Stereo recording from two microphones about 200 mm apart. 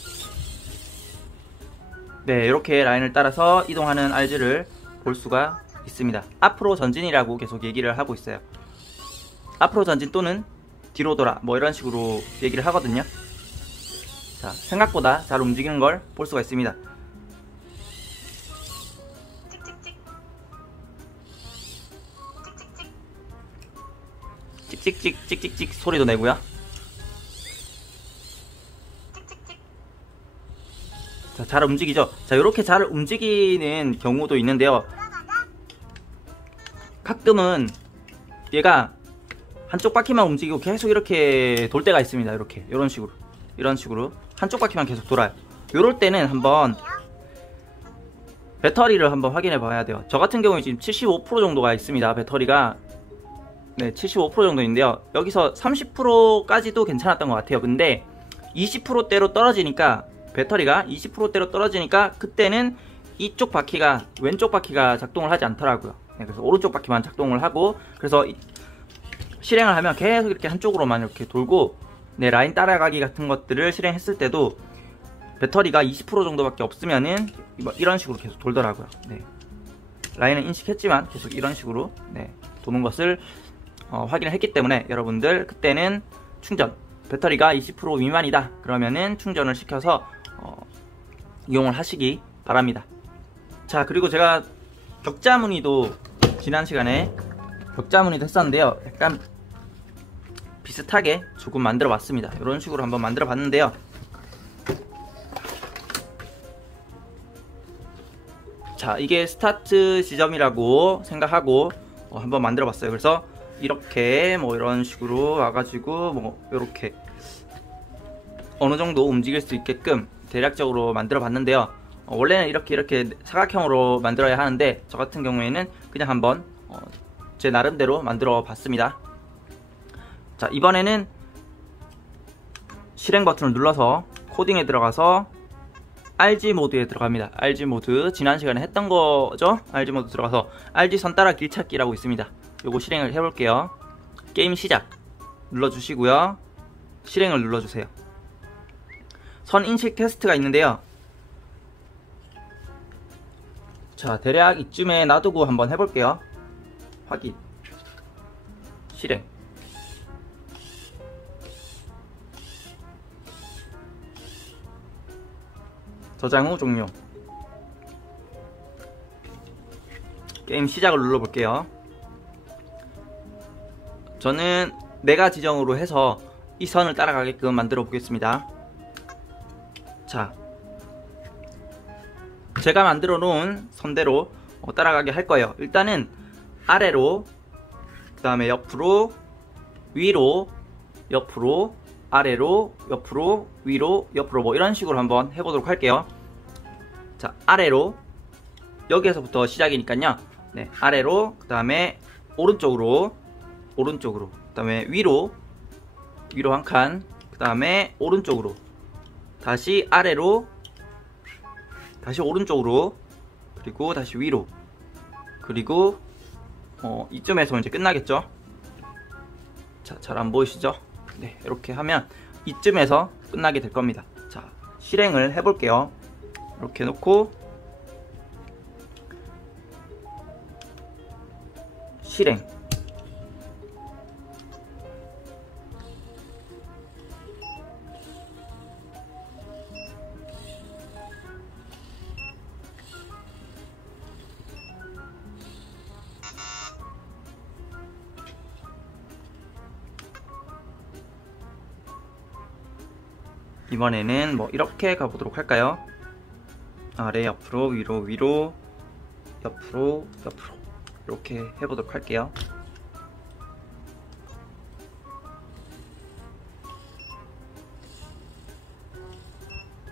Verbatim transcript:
네, 이렇게 라인을 따라서 이동하는 알즈를 볼 수가 있습니다. 앞으로 전진이라고 계속 얘기를 하고 있어요. 앞으로 전진 또는 뒤로 돌아 뭐 이런 식으로 얘기를 하거든요. 자, 생각보다 잘 움직이는 걸 볼 수가 있습니다. 찍찍찍 찍찍찍 소리도 내고요. 자, 잘 움직이죠. 자, 이렇게 잘 움직이는 경우도 있는데요. 가끔은 얘가 한쪽 바퀴만 움직이고 계속 이렇게 돌 때가 있습니다. 이렇게 이런 식으로 이런 식으로 한쪽 바퀴만 계속 돌아요. 요럴 때는 한번 배터리를 한번 확인해 봐야 돼요. 저 같은 경우에 지금 칠십오 퍼센트 정도가 있습니다. 배터리가 네, 칠십오 퍼센트 정도 있는데요. 여기서 삼십 퍼센트까지도 괜찮았던 것 같아요. 근데 이십 퍼센트대로 떨어지니까 배터리가 이십 퍼센트대로 떨어지니까 그때는 이쪽 바퀴가 왼쪽 바퀴가 작동을 하지 않더라고요. 네, 그래서 오른쪽 바퀴만 작동을 하고, 그래서 실행을 하면 계속 이렇게 한쪽으로만 이렇게 돌고, 네, 라인 따라가기 같은 것들을 실행했을 때도 배터리가 이십 퍼센트 정도밖에 없으면은 이런 식으로 계속 돌더라고요. 네. 라인은 인식했지만 계속 이런 식으로 네, 도는 것을 어, 확인을 했기 때문에 여러분들 그때는 충전, 배터리가 이십 퍼센트 미만이다 그러면은 충전을 시켜서 어, 이용을 하시기 바랍니다. 자, 그리고 제가 격자 무늬도 지난 시간에 격자 무늬도 했었는데요. 약간 비슷하게 조금 만들어 봤습니다. 이런 식으로 한번 만들어 봤는데요. 자, 이게 스타트 지점이라고 생각하고 어, 한번 만들어 봤어요. 그래서 이렇게 뭐 이런 식으로 와가지고 뭐 이렇게 어느 정도 움직일 수 있게끔 대략적으로 만들어 봤는데요. 어, 원래는 이렇게 이렇게 사각형으로 만들어야 하는데 저 같은 경우에는 그냥 한번 어, 제 나름대로 만들어 봤습니다. 자, 이번에는 실행 버튼을 눌러서 코딩에 들어가서 알지 모드에 들어갑니다. 알지 모드 지난 시간에 했던 거죠. 알지 모드 들어가서 알지 선 따라 길찾기라고 있습니다. 요거 실행을 해볼게요. 게임 시작 눌러주시고요. 실행을 눌러주세요. 선 인식 테스트가 있는데요. 자, 대략 이쯤에 놔두고 한번 해볼게요. 확인, 실행. 저장 후 종료. 게임 시작을 눌러볼게요. 저는 내가 지정으로 해서 이 선을 따라가게끔 만들어 보겠습니다. 자, 제가 만들어 놓은 선대로 따라가게 할 거예요. 일단은 아래로, 그 다음에 옆으로, 위로, 옆으로, 아래로, 옆으로, 위로, 옆으로 뭐 이런 식으로 한번 해보도록 할게요. 자, 아래로, 여기에서부터 시작이니까요. 네, 아래로, 그 다음에 오른쪽으로, 오른쪽으로, 그 다음에 위로, 위로 한 칸, 그 다음에 오른쪽으로, 다시 아래로, 다시 오른쪽으로, 그리고 다시 위로, 그리고 어, 이쯤에서 이제 끝나겠죠. 자, 잘 안 보이시죠? 네, 이렇게 하면 이쯤에서 끝나게 될 겁니다. 자, 실행을 해볼게요. 이렇게 놓고 실행. 이번에는 뭐 이렇게 가보도록 할까요? 아래, 옆으로, 위로, 위로, 옆으로, 옆으로 이렇게 해보도록 할게요.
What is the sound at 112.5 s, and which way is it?
Speech, centre (ahead or behind).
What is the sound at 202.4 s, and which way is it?
Speech, centre (ahead or behind).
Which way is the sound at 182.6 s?
Centre (ahead or behind).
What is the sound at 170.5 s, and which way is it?
A man's voice, 10° left (ahead or behind).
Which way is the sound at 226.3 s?
Centre (ahead or behind).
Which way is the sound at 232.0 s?
15° left (ahead or behind).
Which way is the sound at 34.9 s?
15° left (ahead or behind).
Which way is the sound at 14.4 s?
5° right (ahead or behind).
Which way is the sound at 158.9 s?
10° left (ahead or behind).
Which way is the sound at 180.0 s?
Centre (ahead or behind).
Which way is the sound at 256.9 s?
Centre (ahead or behind).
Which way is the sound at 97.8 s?
20° left (ahead or behind).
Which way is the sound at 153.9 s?
20° left (ahead or behind).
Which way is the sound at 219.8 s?
Centre (ahead or behind).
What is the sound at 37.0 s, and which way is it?
Speech, centre (ahead or behind).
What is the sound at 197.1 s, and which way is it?
Music, centre (ahead or behind).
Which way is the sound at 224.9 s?
15° left (ahead or behind).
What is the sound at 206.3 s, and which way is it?
Speech, centre (ahead or behind).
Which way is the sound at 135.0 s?
10° left (ahead or behind).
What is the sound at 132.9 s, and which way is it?
Speech, 10° left (ahead or behind).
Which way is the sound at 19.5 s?
25° left (ahead or behind).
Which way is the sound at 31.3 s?
5° right (ahead or behind).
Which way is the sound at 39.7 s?
5° right (ahead or behind).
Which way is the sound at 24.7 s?
5° right (ahead or behind).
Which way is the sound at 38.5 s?
Centre (ahead or behind).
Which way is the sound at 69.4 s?
Centre (ahead or behind).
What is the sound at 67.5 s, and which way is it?
Speech, 10° right (ahead or behind).